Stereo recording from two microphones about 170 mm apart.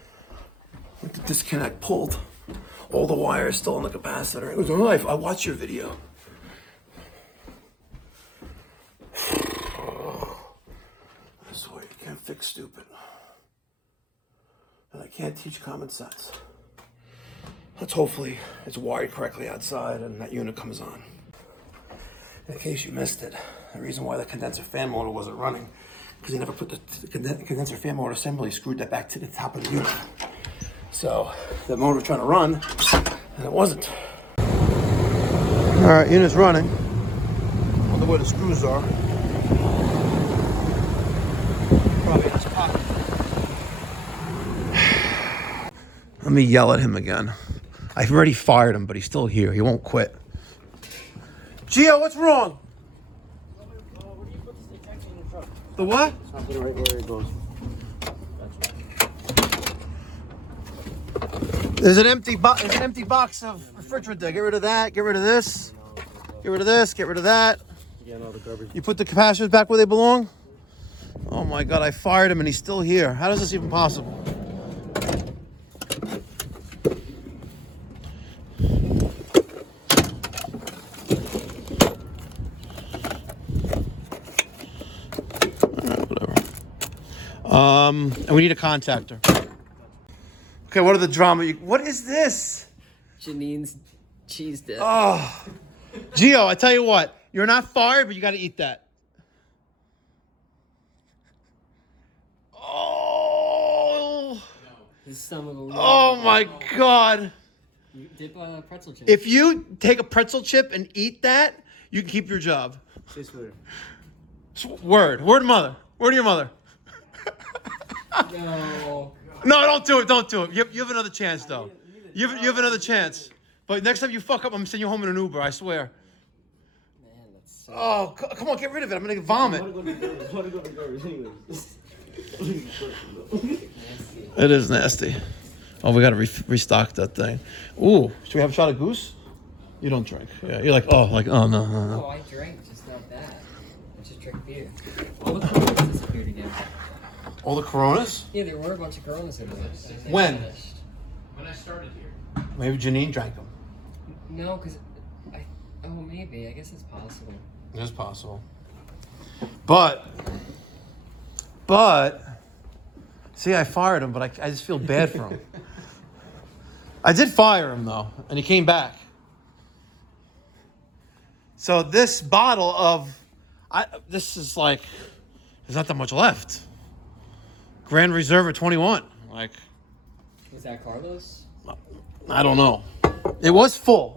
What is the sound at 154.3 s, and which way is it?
Speech, 65° left (ahead or behind).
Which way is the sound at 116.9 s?
30° left (ahead or behind).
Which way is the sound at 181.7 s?
40° left (ahead or behind).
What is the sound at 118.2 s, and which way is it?
A man's voice, 30° left (ahead or behind).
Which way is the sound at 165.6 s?
25° left (ahead or behind).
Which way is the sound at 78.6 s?
40° right (ahead or behind).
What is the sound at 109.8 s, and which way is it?
Speech, 50° left (ahead or behind).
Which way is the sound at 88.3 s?
30° left (ahead or behind).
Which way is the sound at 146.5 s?
20° right (ahead or behind).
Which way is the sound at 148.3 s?
60° left (ahead or behind).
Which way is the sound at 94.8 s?
15° left (ahead or behind).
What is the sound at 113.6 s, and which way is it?
Speech, 35° left (ahead or behind).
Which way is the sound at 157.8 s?
25° left (ahead or behind).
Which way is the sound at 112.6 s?
45° left (ahead or behind).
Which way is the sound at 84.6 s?
35° left (ahead or behind).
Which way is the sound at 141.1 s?
30° left (ahead or behind).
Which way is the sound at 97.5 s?
30° left (ahead or behind).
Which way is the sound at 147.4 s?
30° left (ahead or behind).